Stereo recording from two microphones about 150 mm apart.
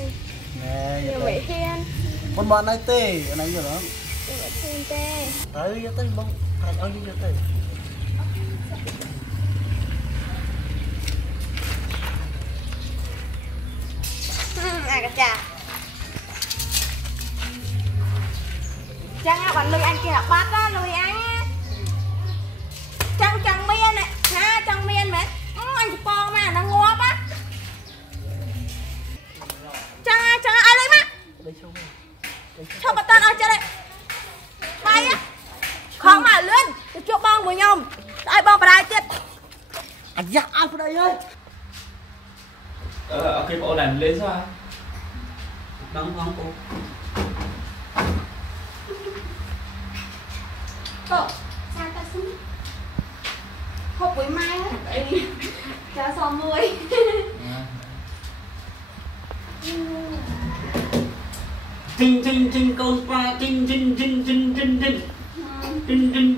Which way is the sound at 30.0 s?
Centre (ahead or behind).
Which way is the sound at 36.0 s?
5° right (ahead or behind).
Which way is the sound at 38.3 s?
Centre (ahead or behind).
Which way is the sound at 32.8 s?
Centre (ahead or behind).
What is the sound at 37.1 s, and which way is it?
Music, 5° right (ahead or behind).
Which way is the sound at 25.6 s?
5° left (ahead or behind).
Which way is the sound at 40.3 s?
90° right.